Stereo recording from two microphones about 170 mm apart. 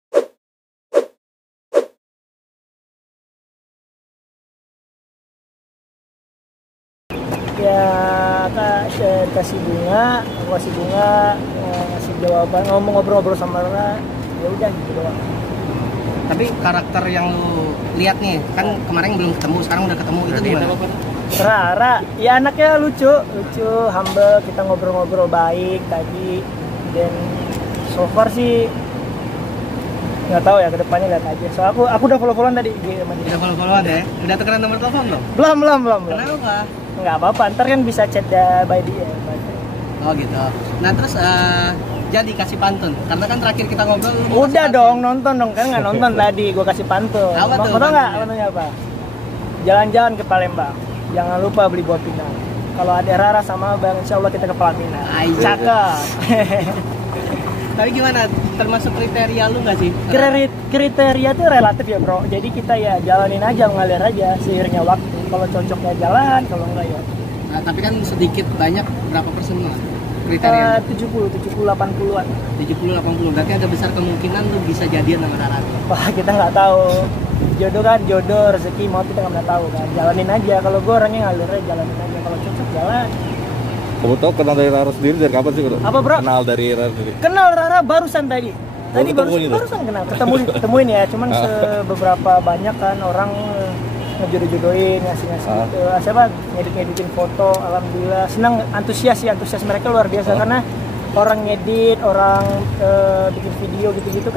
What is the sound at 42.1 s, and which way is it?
Speech, 60° left (ahead or behind).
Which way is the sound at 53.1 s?
15° left (ahead or behind).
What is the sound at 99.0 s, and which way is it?
Speech, centre (ahead or behind).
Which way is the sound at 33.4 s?
55° left (ahead or behind).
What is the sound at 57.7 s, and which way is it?
Speech, 55° left (ahead or behind).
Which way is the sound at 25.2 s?
20° left (ahead or behind).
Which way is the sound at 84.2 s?
25° right (ahead or behind).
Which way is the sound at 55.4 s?
5° left (ahead or behind).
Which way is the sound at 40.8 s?
60° left (ahead or behind).